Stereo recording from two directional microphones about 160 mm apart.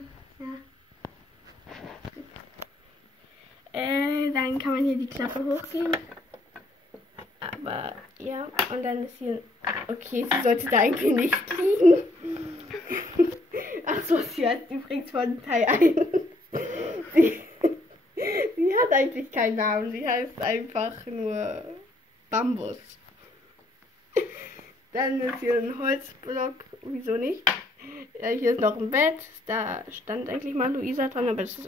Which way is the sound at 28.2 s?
15° right (ahead or behind).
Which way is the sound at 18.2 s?
70° right (ahead or behind).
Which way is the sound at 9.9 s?
50° right (ahead or behind).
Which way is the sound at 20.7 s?
45° right (ahead or behind).